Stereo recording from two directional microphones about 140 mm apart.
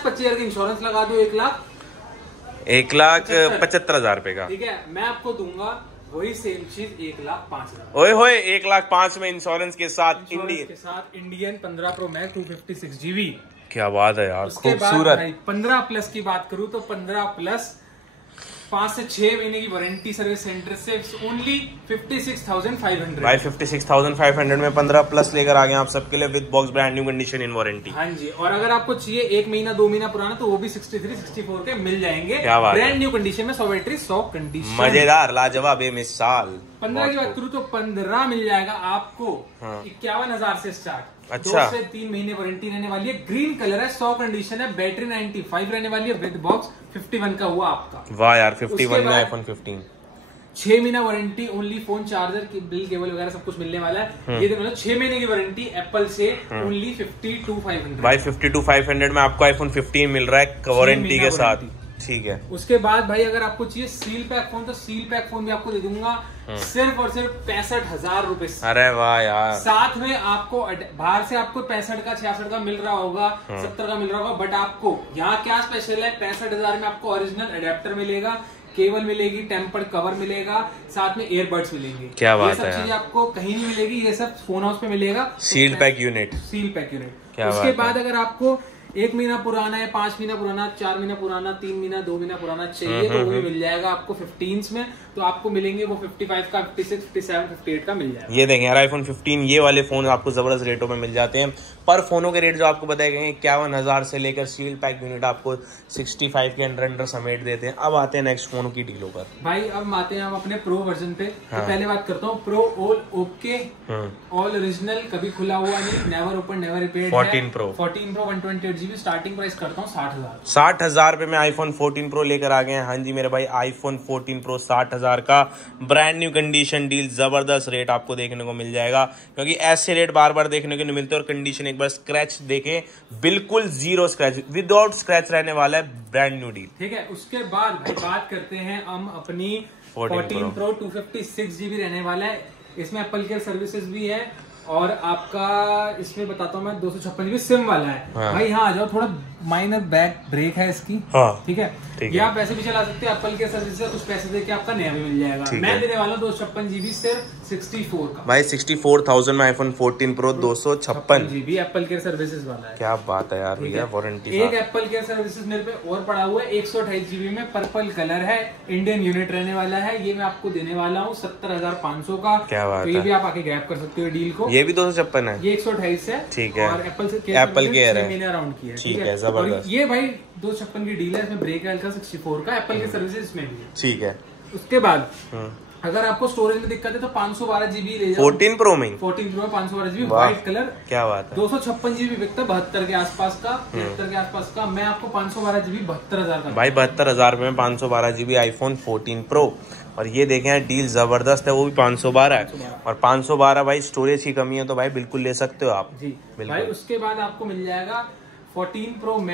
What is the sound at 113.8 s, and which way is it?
A man's voice, 5° right (ahead or behind).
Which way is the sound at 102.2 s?
30° right (ahead or behind).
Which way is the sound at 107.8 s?
50° right (ahead or behind).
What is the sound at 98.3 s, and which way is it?
A man's voice, 15° right (ahead or behind).